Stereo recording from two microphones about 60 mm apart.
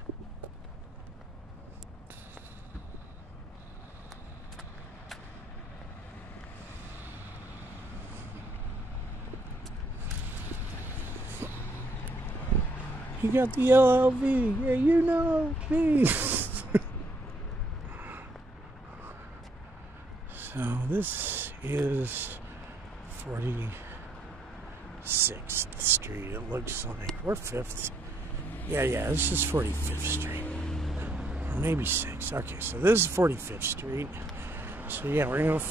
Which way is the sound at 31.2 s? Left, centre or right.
Right.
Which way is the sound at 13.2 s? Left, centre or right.
Right.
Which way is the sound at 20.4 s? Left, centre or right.
Right.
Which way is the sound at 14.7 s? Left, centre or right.
Right.